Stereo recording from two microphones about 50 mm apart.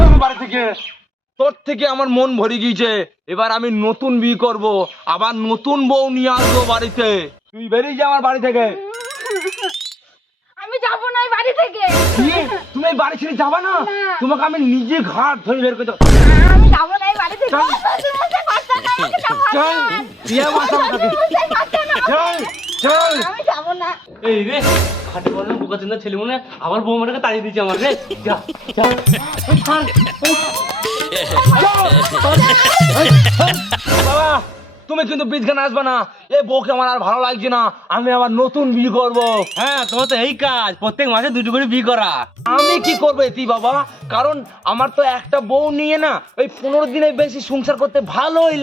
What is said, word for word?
বাড়ি থেকে তোর থেকে আমার মন ভরে গিয়েছে, এবার আমি নতুন বিয়ে করব, আবার নতুন বউ নিয়ে আসবো বাড়িতে। তুই বেরিয়ে যা আমার বাড়ি থেকে। আমি যাবো না এই বাড়ি থেকে। তুমি এই বাড়ি ছেড়ে যাবা না? তোমাকে আমি নিজে ঘাট ধরে বের করে দেব। আমি যাবো না এই বাড়ি থেকে। আমি যাবো না। এই রে খাটে বলে বোকা চিন্তা ছেলে মনে আবার বৌমাটাকে তাড়িয়ে দিচ্ছে আমার রে। যা যা বাবা, তুমি কিন্তু বিছখানে আসবে না, এই বউকে আমার আর ভালো লাগছে না, আমি আবার নতুন বিয়ে করবো। হ্যাঁ তোমার তো এই কাজ, প্রত্যেক মাসে দুটো করে বিয়ে করা। আমি কি করবো এটি বাবা, কারণ আমার তো একটা বউ নিয়ে না ওই পনেরো দিনের বেশি সংসার করতে ভালোই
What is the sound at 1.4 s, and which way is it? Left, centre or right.
A man's voice, centre.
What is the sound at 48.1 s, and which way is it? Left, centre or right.
Speech, centre.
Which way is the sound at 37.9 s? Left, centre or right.
Right.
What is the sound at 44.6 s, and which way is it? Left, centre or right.
A man's voice, right.